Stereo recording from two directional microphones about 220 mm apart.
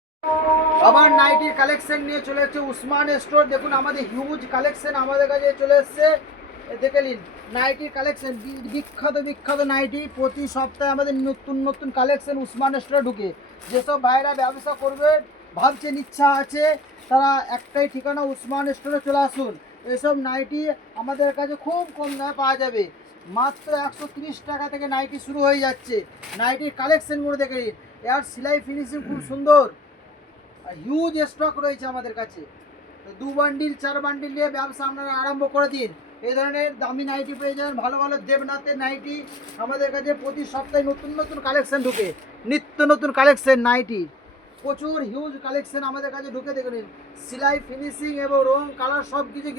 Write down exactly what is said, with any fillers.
আবার নাইটির কালেকশন নিয়ে চলে এসেছে উসমান স্টোর। দেখুন আমাদের হিউজ কালেকশন আমাদের কাছে চলে এসছে। দেখে নিন নাইটির কালেকশন, বিখ্যাত বিখ্যাত নাইটি। প্রতি সপ্তাহে আমাদের নতুন নতুন কালেকশন উসমান স্টোরে ঢুকে। যেসব ভাইরা ব্যবসা করবে ভাবছেন, ইচ্ছা আছে, তারা একটাই ঠিকানা উসমান স্টোরে চলে আসুন। এসব নাইটি আমাদের কাছে খুব কম দামে পাওয়া যাবে। মাত্র একশো তিরিশ টাকা থেকে নাইটি শুরু হয়ে যাচ্ছে। নাইটির কালেকশনগুলো দেখে নিন, এর সেলাই ফিনিশিং খুব সুন্দর, হিউজ স্টক রয়েছে আমাদের কাছে। দু বান্ডিল চার বান্ডিল নিয়ে ব্যবসা আপনারা আরম্ভ করে দিন। এই ধরনের দামি নাইটি পেয়ে যাবেন, ভালো ভালো দেবনাথের নাইটি আমাদের কাছে প্রতি সপ্তাহে নতুন নতুন কালেকশন ঢুকে। নিত্য নতুন কালেকশন নাইটি, প্রচুর হিউজ কালেকশন আমাদের কাছে ঢুকে। দেখে নিন সেলাই ফিনিশিং এবং রং কালার সব কিছু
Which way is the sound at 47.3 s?
Centre (ahead or behind).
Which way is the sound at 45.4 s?
25° left (ahead or behind).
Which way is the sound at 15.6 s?
15° left (ahead or behind).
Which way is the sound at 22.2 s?
15° left (ahead or behind).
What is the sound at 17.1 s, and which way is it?
Speech, 15° left (ahead or behind).